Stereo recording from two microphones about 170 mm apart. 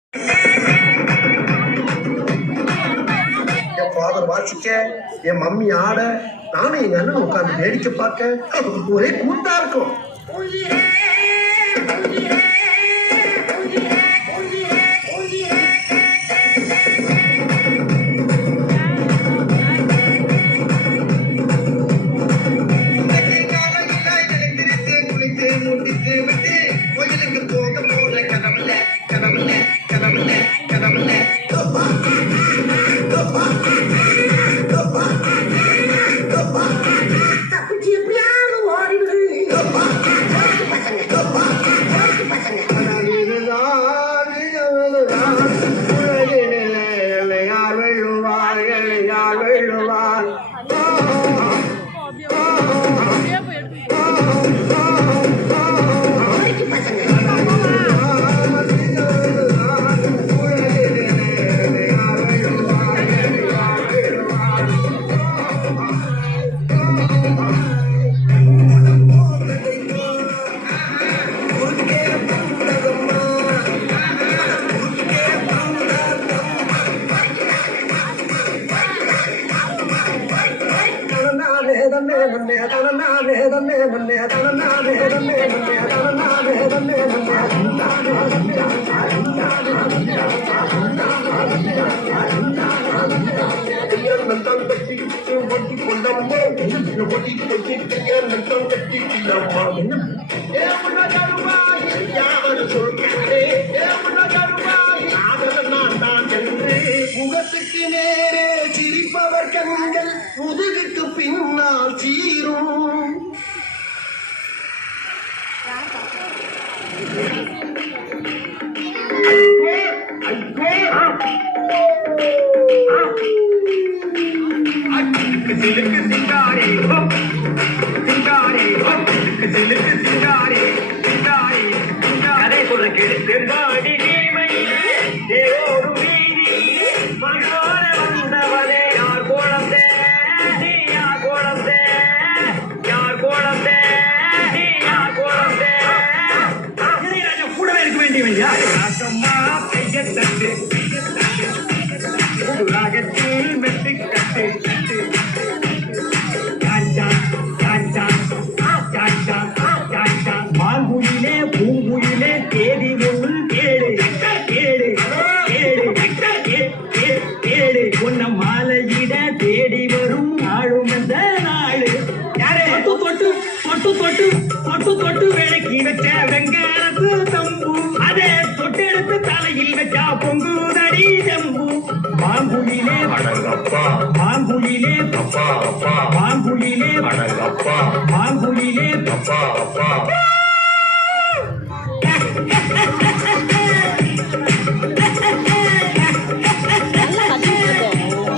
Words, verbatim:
என் father வாசிக்க, என் mummy ஆட, நானும் எங்க அண்ணன் உட்காந்து வேடிக்கை பார்க்க ஒரே கூத்தா இருக்கும். முகத்துக்கு நேரே சிரிப்பவர் கண்கள் முதுகுக்கு பின்னால் சீரும். சிலுக்கு சிங்காரே சிங்காரே சிலுக்கு சிங்காரே சிங்காரே கதை சொல்ற கேடு. செம்பாடி நீமை தேவோடு மீறி மனோர வந்தவரே யார் கோலத்தே நீ யார் கோலத்தே யார் கோலத்தே நீ யார் கோலத்தே கூடவே இருக்க வேண்டியவன் யாரு? ராசம்மா கையத்தட்டு ராகத்தில் மெட்டு கட்டு மாங்குயிலே பூங்குயிலே தேடி ஒன்று கேடு கேடு கேடு கேடு உன்ன மாலையிட தேடி வரும் நாளும் அந்த நாள். யாரே தொட்டு தொட்டு தொட்டு தொட்டு தொட்டு தொட்டு விளக்கி வச்ச வெங்காரத்து தம்பு அதே தொட்டெடுத்து தலையில் வச்சா பொங்குதடி ஜம்பு. மாங்குயிலே மாங்குயிலே மாங்குயிலே மாங்குயிலே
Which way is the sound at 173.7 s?
10° left (ahead or behind).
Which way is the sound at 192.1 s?
10° left (ahead or behind).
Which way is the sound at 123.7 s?
10° left (ahead or behind).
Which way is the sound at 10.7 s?
15° left (ahead or behind).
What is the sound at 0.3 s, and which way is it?
Music, 15° left (ahead or behind).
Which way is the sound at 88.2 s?
20° left (ahead or behind).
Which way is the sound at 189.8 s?
10° left (ahead or behind).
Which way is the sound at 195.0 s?
15° left (ahead or behind).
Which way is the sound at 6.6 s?
20° left (ahead or behind).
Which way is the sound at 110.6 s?
20° left (ahead or behind).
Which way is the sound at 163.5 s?
10° left (ahead or behind).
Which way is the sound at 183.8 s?
10° left (ahead or behind).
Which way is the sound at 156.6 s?
15° left (ahead or behind).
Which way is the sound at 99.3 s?
20° left (ahead or behind).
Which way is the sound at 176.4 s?
10° left (ahead or behind).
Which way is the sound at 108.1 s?
20° left (ahead or behind).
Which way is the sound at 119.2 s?
15° left (ahead or behind).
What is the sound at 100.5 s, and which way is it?
Music, 25° left (ahead or behind).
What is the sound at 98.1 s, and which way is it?
Music, 25° left (ahead or behind).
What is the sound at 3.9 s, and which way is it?
A man's voice, 20° left (ahead or behind).